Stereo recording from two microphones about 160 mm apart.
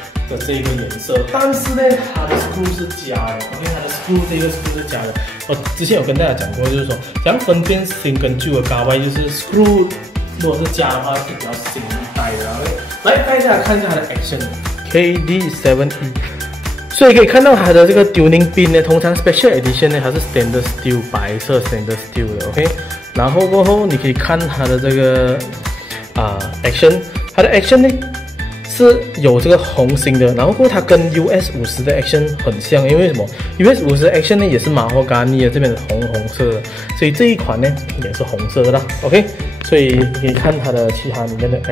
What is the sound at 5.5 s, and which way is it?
Speech, 50° right (ahead or behind).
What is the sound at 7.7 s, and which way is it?
Music, 40° right (ahead or behind).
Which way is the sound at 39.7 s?
5° right (ahead or behind).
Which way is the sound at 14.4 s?
Centre (ahead or behind).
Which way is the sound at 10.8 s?
40° right (ahead or behind).